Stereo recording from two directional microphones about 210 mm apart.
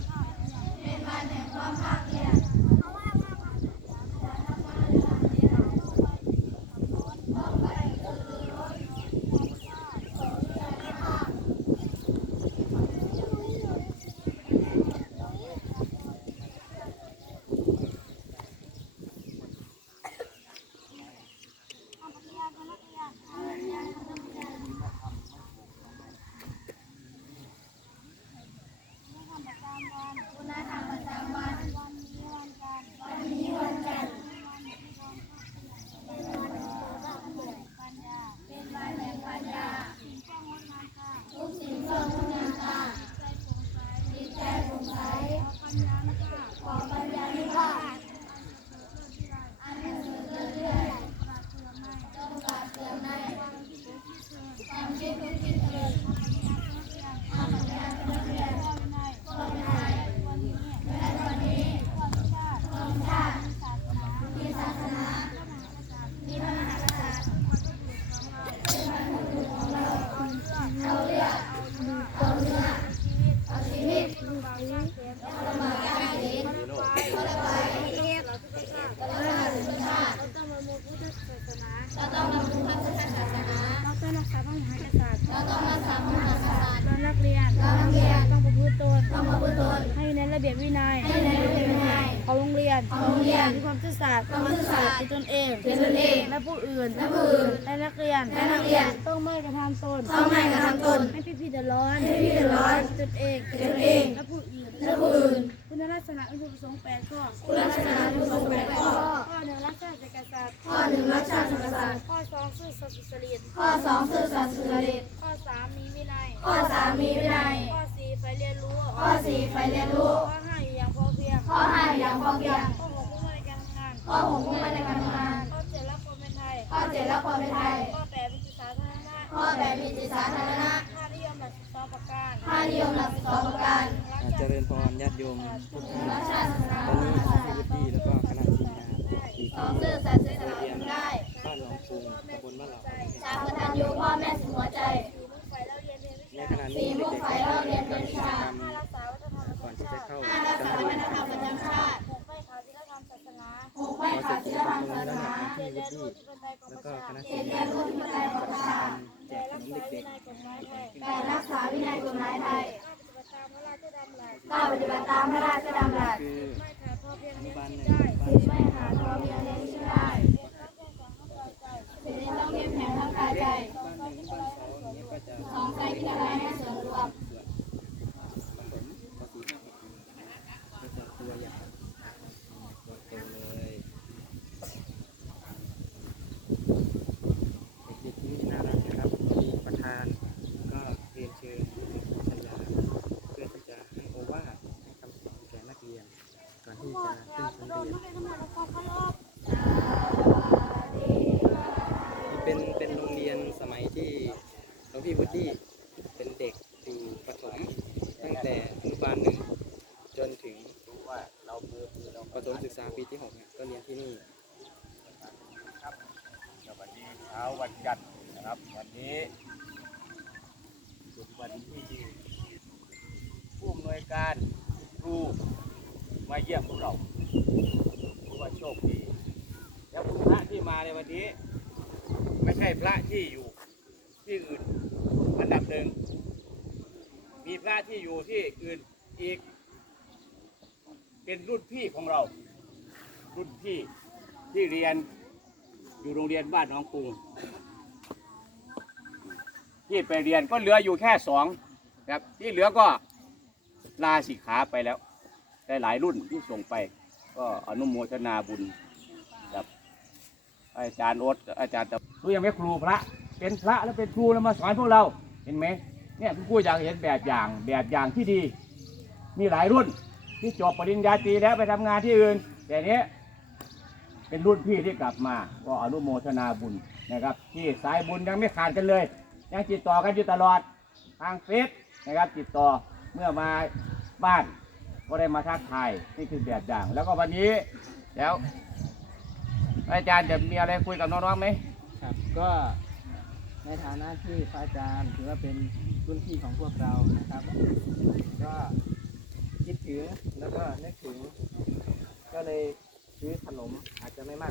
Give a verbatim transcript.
เป็นวันแห่งความภาคเพียรระเบียบวินัยของโรงเรียนมีความซื่อสัตย์เป็นตนเองและผู้อื่นและนักเรียนต้องไม่กระทำตนให้พี่พี่เดือดร้อนตนเองและผู้อื่นคุณลักษณะอุปสงค์แปดข้อข้อหนึ่งรักชาติศาสตร์ข้อสองซื่อสัตย์สุจริตข้อสามมีวินัยข้อสี่ไฟเรียนรู้ข้อห้าอยู่อย่างพอเพียงข้อหกมุ่งมั่นในการทำงานข้อเจ็ดรักความเป็นไทยข้อแปดมีจิตสาธารณะห้านิยมหลักสิบสองประการเจริญพรญาติโยมทุกท่านตอนนี้ที่วุฒิแล้วก็คณะทีมงานที่สองซื่อสัตย์สุจริตได้บ้านหลวงปู่ตำบลบ้านหลวงชาวกตัญญูพ่อแม่สุดหัวใจในขณะนี้เด็กๆได้เรียนวิชาก่อนที่จะเข้าสังเวียนขอเสด็จที่ตรงนั้นแล้วนะที่วุฒิแล้วก็คณะทีมงานแจกขนมเด็กๆการรักษาวินัยกฎหมายไทย ข้าปฏิบัติตามพระราชดำรัสไม่ขาดพอเพียงเลี้ยงชีพได้ไม่ขาดพอเพียงเลี้ยงชีพได้เป็นต้องเข้มแข็งทั้งกายใจสองใจคิดอะไรให้ส่วนรวมเด็กที่น่ารักนะครับมีประธานก็เรียนเชิญชายาเพื่อที่จะให้โอวาทให้คำสอนแก่นักเรียนก่อนที่จะขึ้นชั้นเรียนเป็นเป็นโรงเรียนสมัยที่หลวงพี่วุฒิเป็นเด็กอยู่ประถมตั้งแต่อนุบาลหนึ่งจนถึงประถมศึกษาปีที่หกก็เรียนที่นี่วันนี้เช้าวันจันทร์นะครับวันนี้เป็นวันที่ผู้อำนวยการครูมาเยี่ยมพวกเราถือว่าโชคดีแล้วพระที่มาในวันนี้ไม่ใช่พระที่อยู่ที่อื่นอันดับหนึ่งมีพระที่อยู่ที่อื่นอีกเป็นรุ่นพี่ของเรารุ่นพี่ที่เรียนอยู่โรงเรียนบ้านหนองปูที่ไปเรียนก็เหลืออยู่แค่สองครับที่เหลือก็ลาสิกขาไปแล้วได้หลายรุ่นที่ส่งไปก็อนุโมทนาบุญกับอาจารย์โอ๊ตอาจารย์ตะครูยังไม่ครูพระเป็นพระแล้วเป็นครูแล้วมาสอนพวกเราเห็นไหมเนี่ยครูอยากเห็นแบบอย่างแบบอย่างที่ดีมีหลายรุ่นที่จบปริญญาตรีแล้วไปทำงานที่อื่นแต่เนี้ยเป็นรุ่นพี่ที่กลับมาก็อนุโมทนาบุญนะครับที่สายบุญยังไม่ขาดกันเลยยังติดต่อกันอยู่ตลอดทางเฟซนะครับติดต่อเมื่อมาบ้านก็ได้มาทักทายนี่คือแบบอย่างแล้วก็วันนี้แล้วอาจารย์จะมีอะไรคุยกับน้องๆไหมครับก็ในฐานะที่พระอาจารย์ถือว่าเป็นรุ่นพี่ของพวกเรานะครับก็คิดถึงแล้วก็นึกถึงก็เลยซื้อขนมอาจจะไม่มาก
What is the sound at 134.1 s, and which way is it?
Speech, 35° left (ahead or behind).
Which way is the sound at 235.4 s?
45° left (ahead or behind).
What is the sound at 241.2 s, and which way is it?
A man's voice, 50° left (ahead or behind).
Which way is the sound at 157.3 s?
25° right (ahead or behind).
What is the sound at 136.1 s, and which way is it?
Speech, 20° right (ahead or behind).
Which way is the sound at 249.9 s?
10° left (ahead or behind).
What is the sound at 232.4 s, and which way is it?
Speech, 45° left (ahead or behind).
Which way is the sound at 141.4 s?
45° left (ahead or behind).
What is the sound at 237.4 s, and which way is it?
Speech, 45° left (ahead or behind).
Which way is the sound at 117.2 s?
10° right (ahead or behind).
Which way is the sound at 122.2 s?
10° right (ahead or behind).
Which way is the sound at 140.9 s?
Centre (ahead or behind).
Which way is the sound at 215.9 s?
5° left (ahead or behind).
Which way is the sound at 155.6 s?
25° left (ahead or behind).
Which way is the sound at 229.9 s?
15° left (ahead or behind).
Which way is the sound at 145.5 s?
40° left (ahead or behind).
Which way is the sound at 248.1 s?
25° right (ahead or behind).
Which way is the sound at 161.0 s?
15° right (ahead or behind).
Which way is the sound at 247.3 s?
55° right (ahead or behind).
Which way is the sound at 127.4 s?
15° right (ahead or behind).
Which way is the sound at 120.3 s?
50° left (ahead or behind).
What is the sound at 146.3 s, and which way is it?
Wild animals, 45° left (ahead or behind).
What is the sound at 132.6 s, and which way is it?
Child singing, 15° right (ahead or behind).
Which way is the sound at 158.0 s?
25° right (ahead or behind).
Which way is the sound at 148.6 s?
20° left (ahead or behind).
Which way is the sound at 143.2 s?
5° right (ahead or behind).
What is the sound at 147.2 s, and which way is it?
Child singing, 20° right (ahead or behind).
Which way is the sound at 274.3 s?
15° left (ahead or behind).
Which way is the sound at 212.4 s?
55° left (ahead or behind).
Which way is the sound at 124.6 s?
5° right (ahead or behind).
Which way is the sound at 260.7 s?
5° left (ahead or behind).